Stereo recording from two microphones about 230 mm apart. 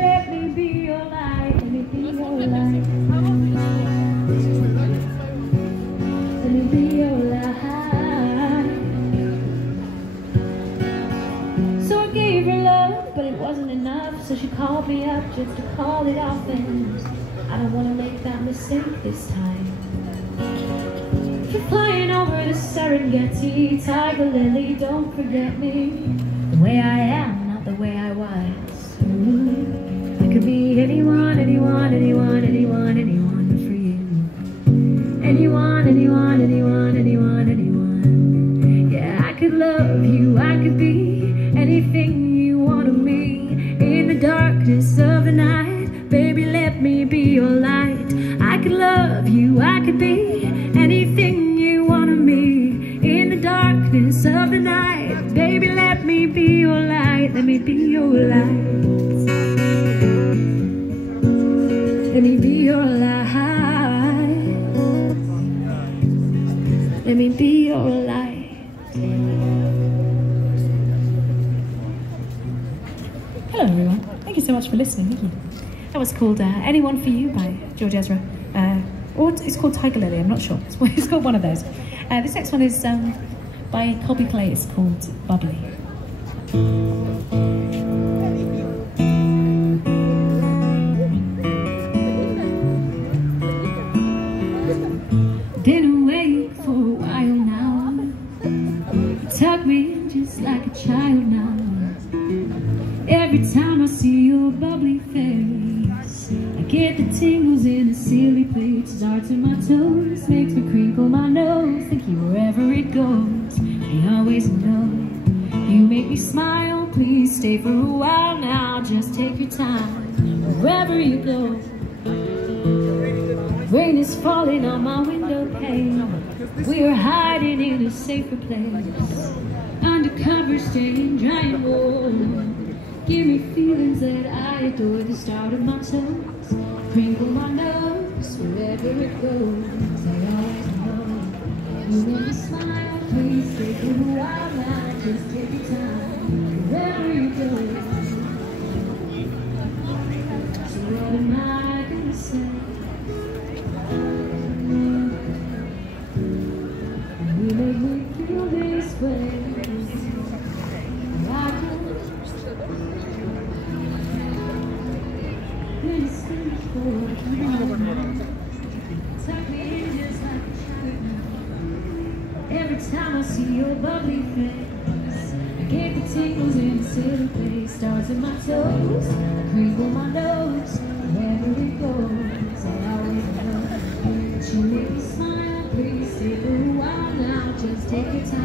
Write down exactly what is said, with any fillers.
So she called me up just to call it off, and I don't want to make that mistake this time. You're flying over the Serengeti, Tiger Lily, don't forget me. The way I am, not the way I was. Ooh. I could be anyone, anyone, anyone, anyone, anyone for you. Anyone, anyone, anyone, anyone, anyone. Yeah, I could love you, I could be anything you want of me. In the darkness of the night, baby, let me be your light. I could love you, I could be anything you want of me. In the darkness of the night, baby, let me be your light. Let me be your light. Let me be your light. Let me be your light. Hello everyone, thank you so much for listening. Thank you. That was called uh, Anyone For You by George Ezra. Uh, or it's called Tiger Lily, I'm not sure. It's, it's called one of those. Uh, this next one is um, by Colby Clay. It's called Bubbly. Been away for a while now. You tuck me in just like a child now. Every time I see your bubbly face, I get the tingles in a silly place. Starts in my toes, makes me crinkle my nose. Thank you wherever it goes, I always know. You make me smile, please stay for a while now. Just take your time, wherever you go. Rain is falling on my window pane. We are hiding in a safer place. Undercover, staying dry and warm. Give me feelings that I adore. The start of my toes, crinkle my nose, wherever it goes, I always know. You make me smile, please stay for a while now. Just take your time, wherever you go. So what am I gonna say? You make me feel this way. Every time I see your bubbly face, I get the tingles in a silly place. Starts in my toes, crinkle my nose, wherever it goes, I always know. But you make me smile, please stay for a while now. Just take your time.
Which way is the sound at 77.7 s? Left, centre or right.
Centre.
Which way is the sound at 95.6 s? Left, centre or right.
Right.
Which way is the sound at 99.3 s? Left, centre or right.
Right.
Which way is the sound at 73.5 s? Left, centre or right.
Right.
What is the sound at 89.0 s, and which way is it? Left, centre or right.
Music, centre.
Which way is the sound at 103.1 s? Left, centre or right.
Right.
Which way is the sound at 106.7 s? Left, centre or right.
Right.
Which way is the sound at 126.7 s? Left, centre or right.
Centre.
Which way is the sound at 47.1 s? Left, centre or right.
Centre.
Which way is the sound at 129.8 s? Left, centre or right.
Left.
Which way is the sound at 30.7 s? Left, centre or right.
Centre.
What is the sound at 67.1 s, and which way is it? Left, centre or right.
Music, centre.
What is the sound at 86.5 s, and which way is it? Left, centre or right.
A woman's voice, right.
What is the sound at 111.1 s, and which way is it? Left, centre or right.
Music, centre.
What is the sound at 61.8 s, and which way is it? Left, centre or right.
Music, centre.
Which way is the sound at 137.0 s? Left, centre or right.
Left.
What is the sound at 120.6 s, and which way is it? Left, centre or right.
Speech, centre.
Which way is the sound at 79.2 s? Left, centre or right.
Centre.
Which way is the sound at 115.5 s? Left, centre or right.
Centre.